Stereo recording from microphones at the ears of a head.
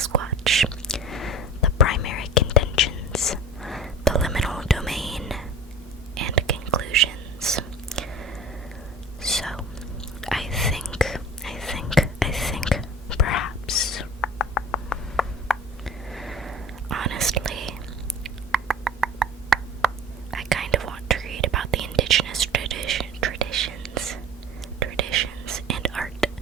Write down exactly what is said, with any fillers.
Sasquatch, the primary contentions, the liminal domain, and conclusions. So, I think, I think, I think, perhaps, honestly, I kind of want to read about the indigenous tradition, traditions, traditions, and art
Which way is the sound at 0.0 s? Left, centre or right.
Right.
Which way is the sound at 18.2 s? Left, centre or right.
Right.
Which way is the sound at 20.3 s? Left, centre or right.
Right.